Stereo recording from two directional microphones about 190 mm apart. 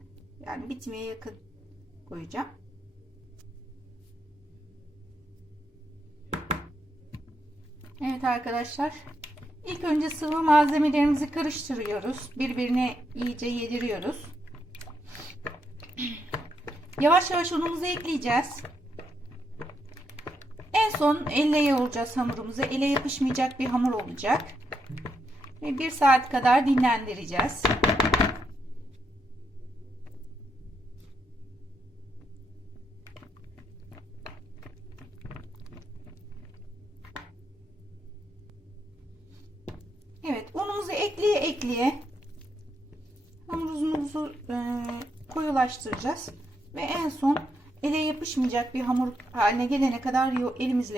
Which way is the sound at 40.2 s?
10° right (ahead or behind).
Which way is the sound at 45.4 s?
5° right (ahead or behind).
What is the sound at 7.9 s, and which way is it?
A woman's voice, centre (ahead or behind).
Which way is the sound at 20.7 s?
5° right (ahead or behind).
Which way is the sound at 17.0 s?
10° right (ahead or behind).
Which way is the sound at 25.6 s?
5° right (ahead or behind).